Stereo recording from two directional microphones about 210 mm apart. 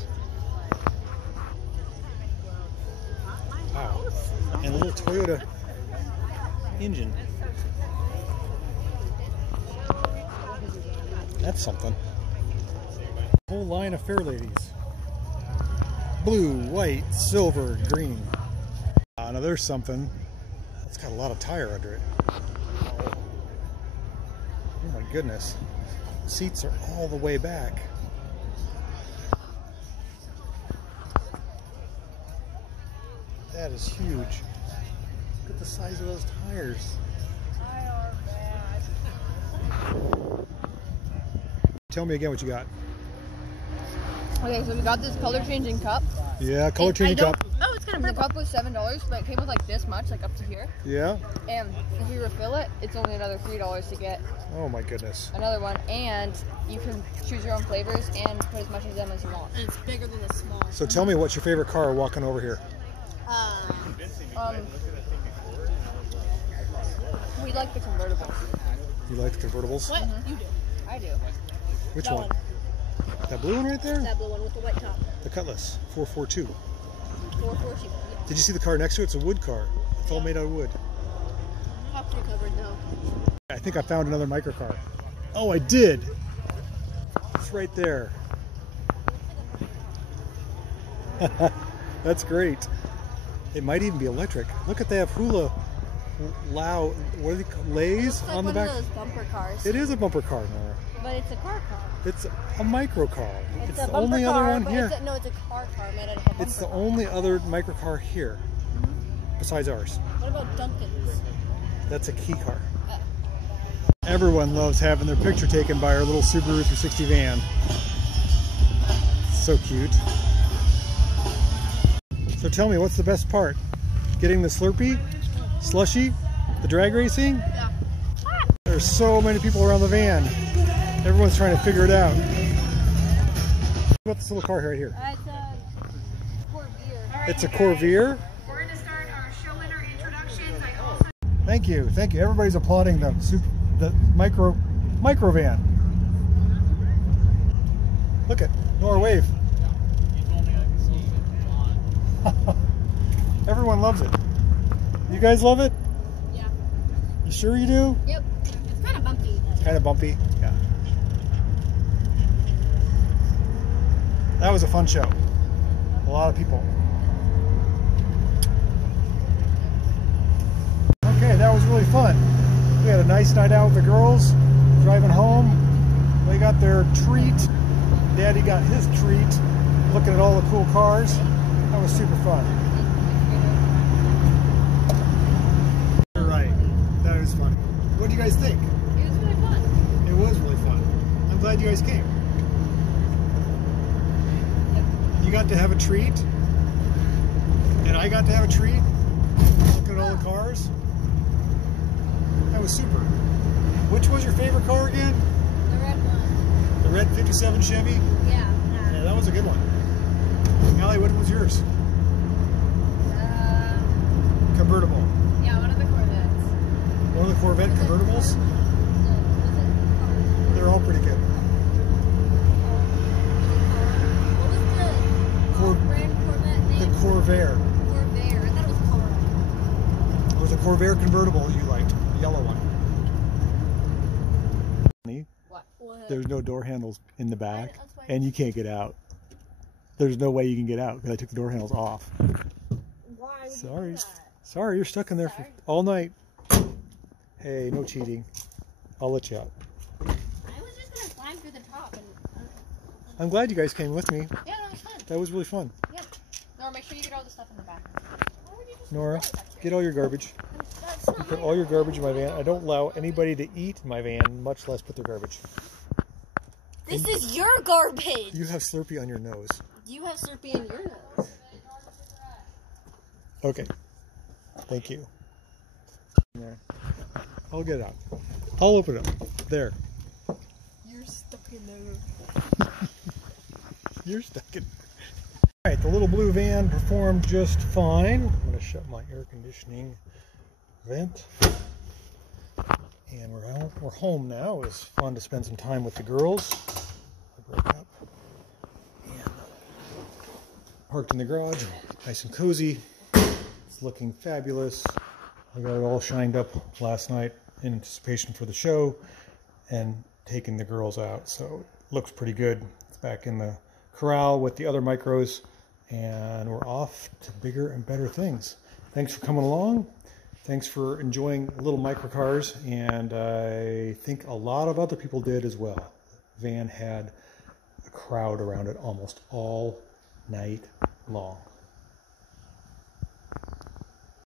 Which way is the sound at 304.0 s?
20° right (ahead or behind).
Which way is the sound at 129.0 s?
10° right (ahead or behind).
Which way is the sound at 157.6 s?
20° left (ahead or behind).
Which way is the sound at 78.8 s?
5° right (ahead or behind).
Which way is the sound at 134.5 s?
Centre (ahead or behind).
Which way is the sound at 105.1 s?
15° right (ahead or behind).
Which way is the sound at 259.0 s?
Centre (ahead or behind).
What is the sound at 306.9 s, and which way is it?
Speech, 5° right (ahead or behind).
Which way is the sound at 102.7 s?
5° right (ahead or behind).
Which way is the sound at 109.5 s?
10° right (ahead or behind).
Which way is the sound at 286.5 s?
Centre (ahead or behind).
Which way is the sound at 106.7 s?
5° right (ahead or behind).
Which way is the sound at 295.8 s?
10° right (ahead or behind).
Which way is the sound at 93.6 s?
5° right (ahead or behind).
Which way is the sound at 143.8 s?
10° right (ahead or behind).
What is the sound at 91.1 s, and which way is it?
Speech, centre (ahead or behind).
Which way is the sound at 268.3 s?
10° right (ahead or behind).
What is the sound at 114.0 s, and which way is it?
Speech, 10° right (ahead or behind).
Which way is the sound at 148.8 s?
5° right (ahead or behind).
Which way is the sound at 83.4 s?
5° right (ahead or behind).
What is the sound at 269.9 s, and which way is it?
Speech, 40° right (ahead or behind).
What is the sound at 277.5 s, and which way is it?
Speech, 25° right (ahead or behind).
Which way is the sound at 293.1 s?
30° right (ahead or behind).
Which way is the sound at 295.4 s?
Centre (ahead or behind).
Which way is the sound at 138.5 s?
65° right (ahead or behind).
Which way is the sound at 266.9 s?
35° right (ahead or behind).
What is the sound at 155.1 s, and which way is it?
Speech, 20° left (ahead or behind).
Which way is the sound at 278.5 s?
40° right (ahead or behind).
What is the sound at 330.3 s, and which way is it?
Speech, 10° right (ahead or behind).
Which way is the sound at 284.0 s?
5° right (ahead or behind).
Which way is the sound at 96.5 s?
5° right (ahead or behind).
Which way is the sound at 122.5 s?
15° right (ahead or behind).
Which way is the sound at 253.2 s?
10° right (ahead or behind).